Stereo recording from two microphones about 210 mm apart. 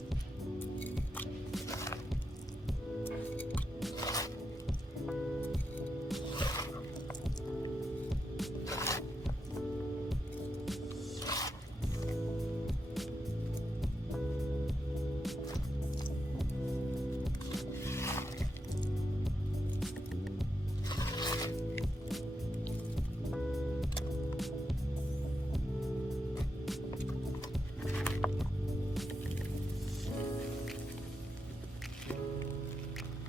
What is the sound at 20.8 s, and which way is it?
Music, 20° left (ahead or behind).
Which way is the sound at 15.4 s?
15° left (ahead or behind).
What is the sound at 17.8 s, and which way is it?
Music, 10° left (ahead or behind).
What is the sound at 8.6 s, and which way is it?
Music, 15° left (ahead or behind).